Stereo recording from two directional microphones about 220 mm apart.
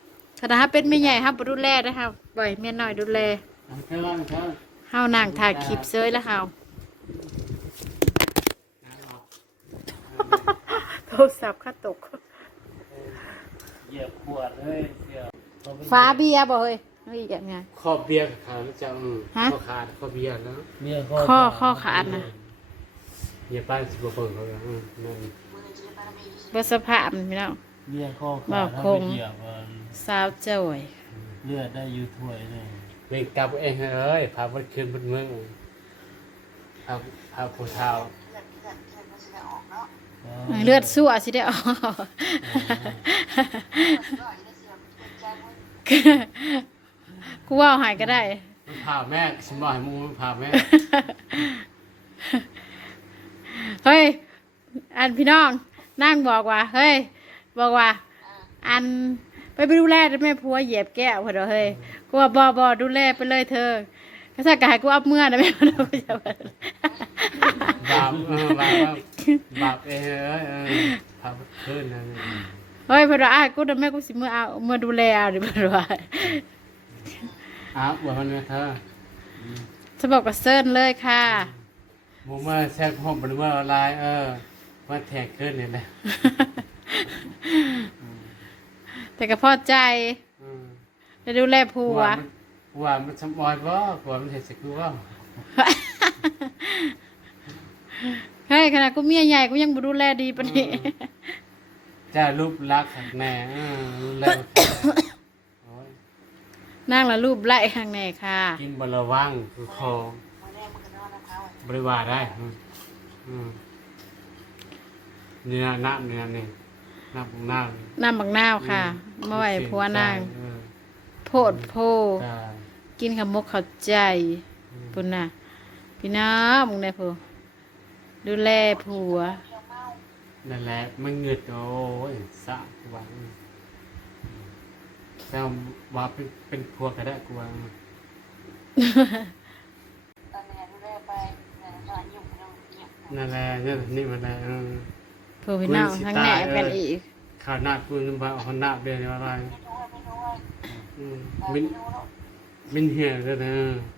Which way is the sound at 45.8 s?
Centre (ahead or behind).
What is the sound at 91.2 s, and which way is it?
A woman's voice, centre (ahead or behind).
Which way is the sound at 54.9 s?
5° right (ahead or behind).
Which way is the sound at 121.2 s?
Centre (ahead or behind).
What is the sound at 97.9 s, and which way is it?
A woman's voice, 5° left (ahead or behind).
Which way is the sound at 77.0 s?
Centre (ahead or behind).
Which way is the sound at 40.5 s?
Centre (ahead or behind).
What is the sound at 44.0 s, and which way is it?
Speech, centre (ahead or behind).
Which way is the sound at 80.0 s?
Centre (ahead or behind).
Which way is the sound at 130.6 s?
10° right (ahead or behind).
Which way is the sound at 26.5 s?
5° right (ahead or behind).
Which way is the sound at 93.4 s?
15° right (ahead or behind).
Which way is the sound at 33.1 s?
25° right (ahead or behind).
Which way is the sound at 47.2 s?
Centre (ahead or behind).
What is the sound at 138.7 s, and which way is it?
A woman's voice, centre (ahead or behind).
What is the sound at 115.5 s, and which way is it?
A woman's voice, 10° right (ahead or behind).